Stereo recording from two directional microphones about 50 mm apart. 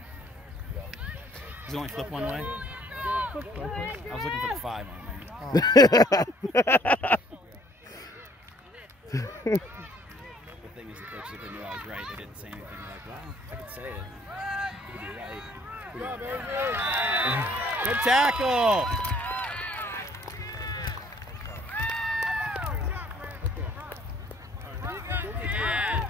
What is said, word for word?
Does it only flip one way? I was looking for the five on there. The thing is, the coach, if they knew I was right, they didn't say anything. Like, well, I could say it. You could be right. Good tackle. Yeah.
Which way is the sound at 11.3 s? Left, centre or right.
Right.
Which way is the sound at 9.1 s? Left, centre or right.
Left.